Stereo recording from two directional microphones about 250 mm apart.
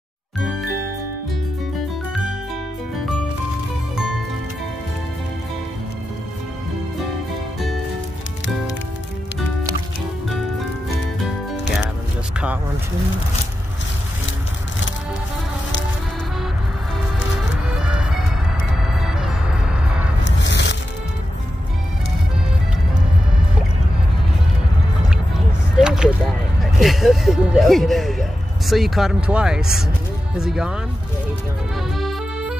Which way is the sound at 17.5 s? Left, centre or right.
Centre.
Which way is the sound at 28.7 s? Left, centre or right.
Centre.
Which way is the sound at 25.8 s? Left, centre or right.
Centre.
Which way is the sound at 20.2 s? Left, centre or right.
Left.